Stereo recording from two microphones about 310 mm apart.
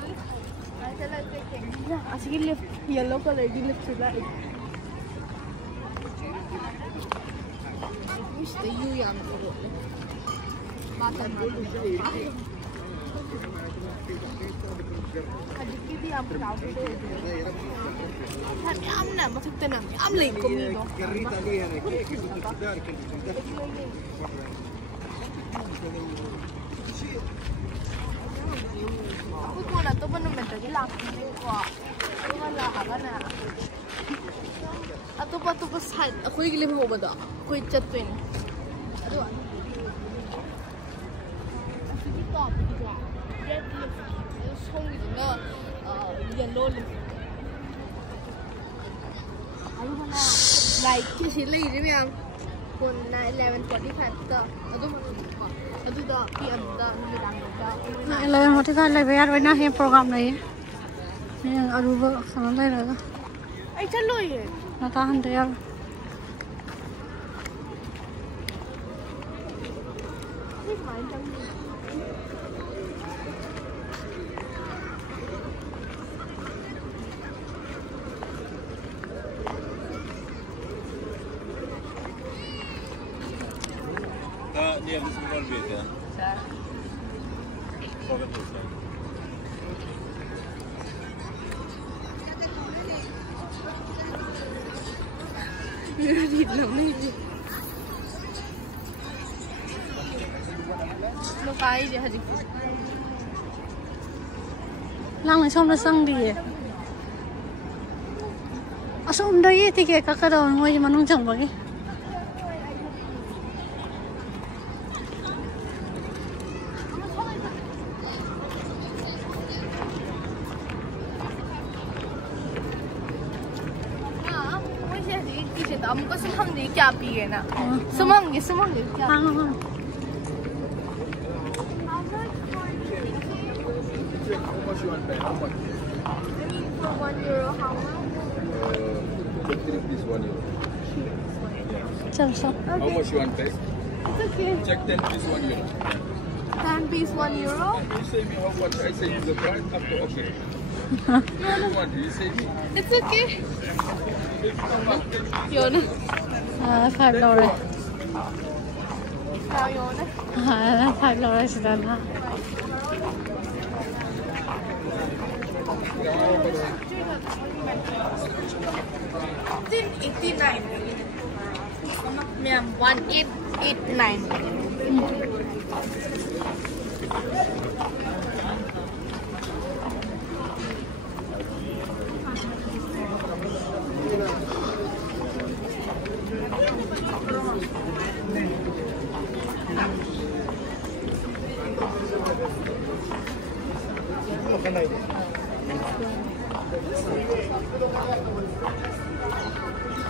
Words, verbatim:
अशी lift yellow कलरची lift सुद्धा आहे. नुसतं येऊया किती आपण amna maksudnya nami amlay komido. Aku tuh na to monument lagi langsung ko. Wala ka na. Ato pa to pasal. Ako igilim mo ba da? Ako i-chat twin. Ano? Sige to, bigla. Red lift. Song na yellow lift. Ano ba na? Like kasi lady miyang kung na eleven forty-five to. Ano ba na? Ano da? P M da. Na eleven forty-five lagi yaar wala na program na ye. Yang aruba sana lagi. Ay chalo ye. Natahan tayo. Ni ada small bit ya. Sir. Forget this one. Ini lama ini. Lo kai je haji. Lang som na sang di. Asom dai ti ke ka ka daw mo ji manung chang ba ki. हमको सुमंगी क्या पिए ना सुमंगी सुमंगी क्या हाँ हाँ one euro how much? Please one euro. चल सब. How much you want pay? It's okay. Check ten piece one euro. Ten piece one euro. You say me how much? I say you the price. After okay. You want? You say me. It's okay. Yun. Ah, five dollars. Sao yun? Ah, five dollars sila na. Fifteen eighty nine. Ma'am, one eight eight nine.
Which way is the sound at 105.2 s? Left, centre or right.
Centre.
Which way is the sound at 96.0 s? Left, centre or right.
Right.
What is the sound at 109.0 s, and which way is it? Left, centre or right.
A woman's voice, centre.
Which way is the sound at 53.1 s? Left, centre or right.
Right.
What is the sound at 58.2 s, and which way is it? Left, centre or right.
Speech, centre.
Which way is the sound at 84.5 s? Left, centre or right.
Left.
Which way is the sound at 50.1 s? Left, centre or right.
Centre.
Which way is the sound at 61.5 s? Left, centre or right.
Centre.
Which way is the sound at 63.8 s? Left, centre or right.
Centre.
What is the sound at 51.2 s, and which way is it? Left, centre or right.
Speech, right.